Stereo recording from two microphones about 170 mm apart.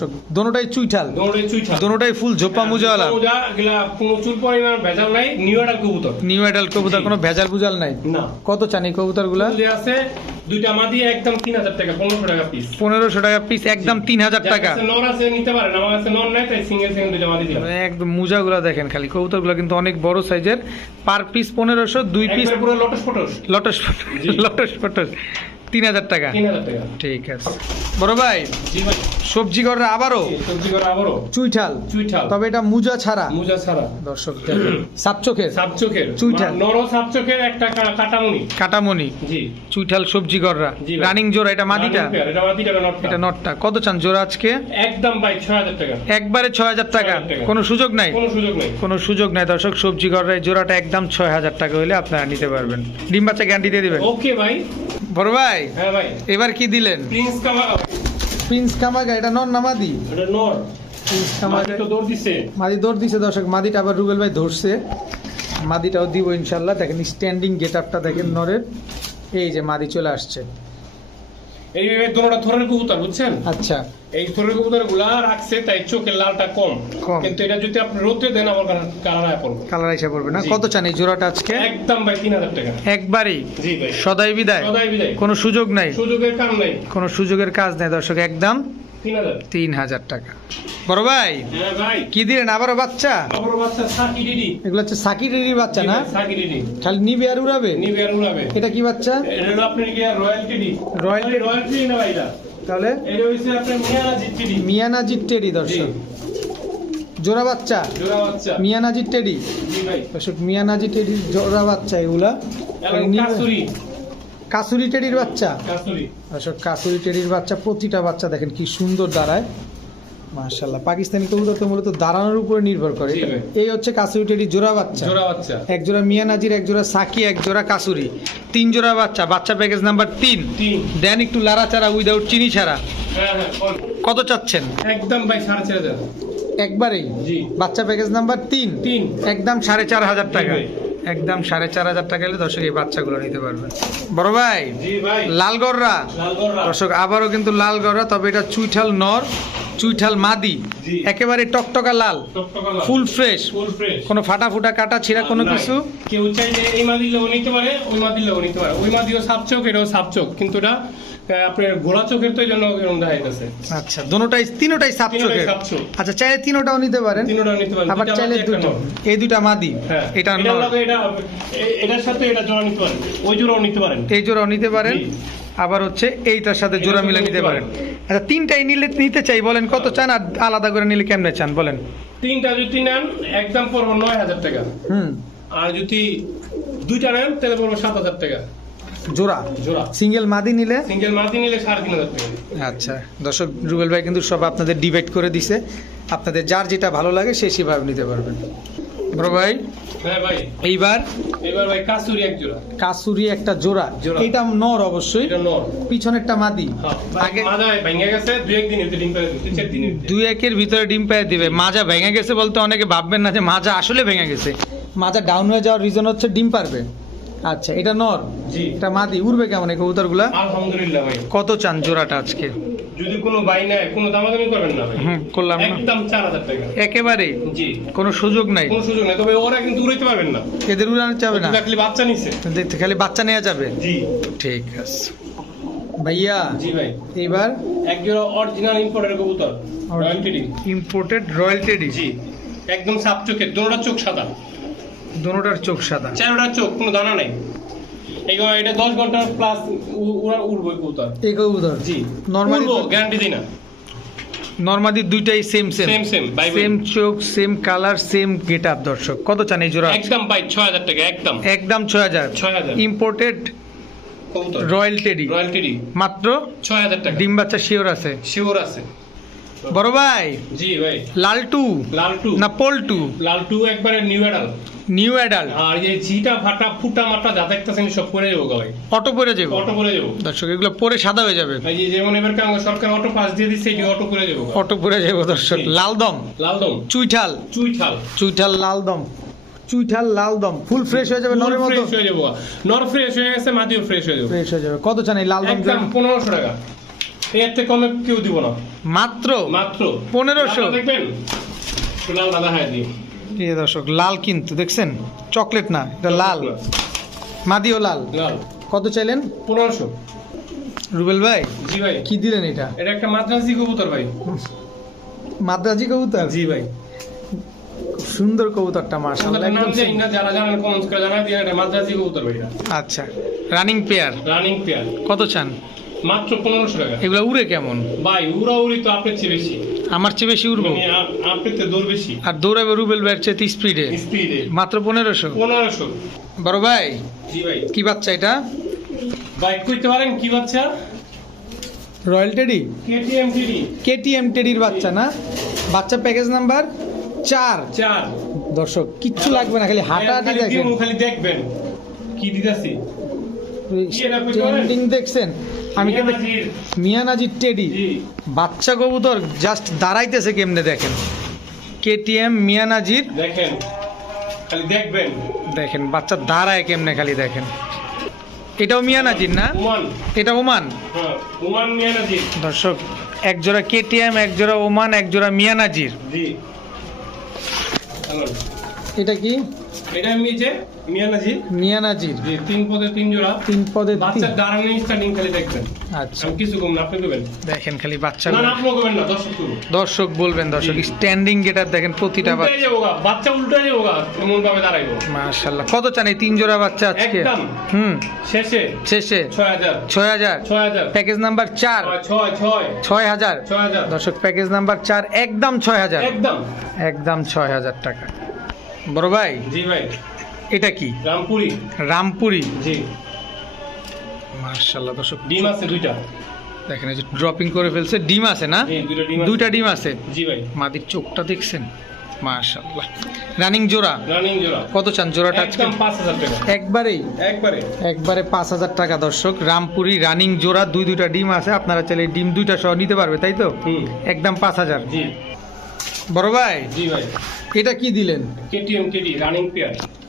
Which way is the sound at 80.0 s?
20° left (ahead or behind).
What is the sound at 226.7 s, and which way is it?
A man's voice, 10° right (ahead or behind).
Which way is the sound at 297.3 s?
65° left (ahead or behind).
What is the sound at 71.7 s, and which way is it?
A man's voice, 90° left.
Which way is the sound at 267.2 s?
10° right (ahead or behind).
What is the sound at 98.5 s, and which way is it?
Speech, 35° left (ahead or behind).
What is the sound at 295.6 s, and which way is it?
Speech, 80° left.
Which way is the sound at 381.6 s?
25° left (ahead or behind).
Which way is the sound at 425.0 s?
20° left (ahead or behind).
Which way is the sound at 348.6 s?
45° left (ahead or behind).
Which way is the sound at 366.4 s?
5° right (ahead or behind).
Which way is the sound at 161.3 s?
90° left.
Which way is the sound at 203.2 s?
Centre (ahead or behind).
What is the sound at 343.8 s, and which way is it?
A woman's voice, 45° left (ahead or behind).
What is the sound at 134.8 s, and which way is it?
Speech, 90° left.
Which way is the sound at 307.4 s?
20° left (ahead or behind).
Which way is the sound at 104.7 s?
25° left (ahead or behind).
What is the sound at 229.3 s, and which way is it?
A man's voice, 85° left.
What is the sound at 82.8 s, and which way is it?
Speech, 5° right (ahead or behind).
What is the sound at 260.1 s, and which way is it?
A man's voice, 55° right (ahead or behind).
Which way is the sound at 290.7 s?
20° left (ahead or behind).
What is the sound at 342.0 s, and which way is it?
A man's voice, 60° left (ahead or behind).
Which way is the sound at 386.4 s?
85° left.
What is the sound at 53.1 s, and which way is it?
A man's voice, 5° right (ahead or behind).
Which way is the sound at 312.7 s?
90° left.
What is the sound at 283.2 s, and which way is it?
A man's voice, 60° left (ahead or behind).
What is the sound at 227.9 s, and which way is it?
A man's voice, 10° left (ahead or behind).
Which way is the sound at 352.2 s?
70° left (ahead or behind).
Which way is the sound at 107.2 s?
25° left (ahead or behind).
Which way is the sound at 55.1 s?
Centre (ahead or behind).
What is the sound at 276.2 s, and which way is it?
Speech, 60° left (ahead or behind).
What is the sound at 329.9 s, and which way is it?
Speech, 15° right (ahead or behind).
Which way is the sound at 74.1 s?
90° left.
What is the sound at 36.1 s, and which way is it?
A man's voice, 5° right (ahead or behind).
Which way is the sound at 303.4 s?
20° right (ahead or behind).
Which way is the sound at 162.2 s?
75° left (ahead or behind).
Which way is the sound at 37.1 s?
75° left (ahead or behind).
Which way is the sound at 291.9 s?
90° left.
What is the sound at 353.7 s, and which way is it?
Speech, 30° left (ahead or behind).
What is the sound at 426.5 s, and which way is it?
A man's voice, 15° left (ahead or behind).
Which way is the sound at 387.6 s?
10° right (ahead or behind).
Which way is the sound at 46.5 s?
15° right (ahead or behind).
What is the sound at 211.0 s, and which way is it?
A man's voice, 15° left (ahead or behind).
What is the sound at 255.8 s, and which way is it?
Speech, 55° right (ahead or behind).